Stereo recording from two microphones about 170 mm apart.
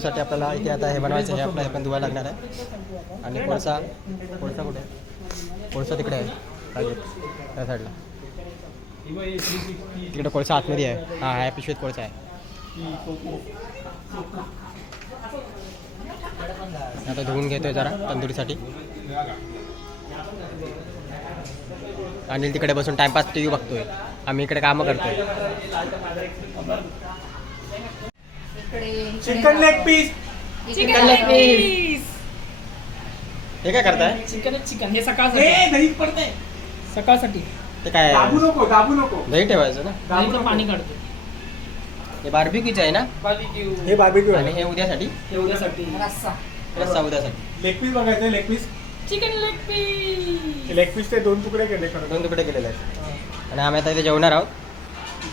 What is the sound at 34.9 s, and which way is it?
A woman's voice, 50° left (ahead or behind).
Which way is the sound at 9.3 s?
10° left (ahead or behind).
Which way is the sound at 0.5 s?
25° left (ahead or behind).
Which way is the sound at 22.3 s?
Centre (ahead or behind).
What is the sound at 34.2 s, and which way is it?
A woman's voice, 35° left (ahead or behind).